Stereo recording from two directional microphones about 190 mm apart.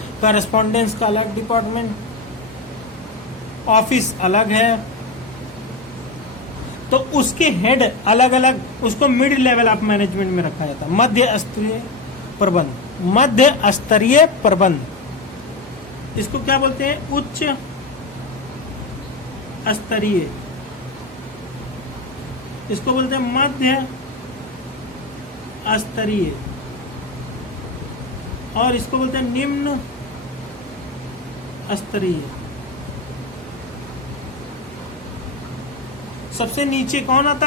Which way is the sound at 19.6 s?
50° left (ahead or behind).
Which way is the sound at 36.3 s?
35° left (ahead or behind).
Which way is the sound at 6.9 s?
40° left (ahead or behind).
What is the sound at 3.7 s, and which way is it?
A woman's voice, 35° left (ahead or behind).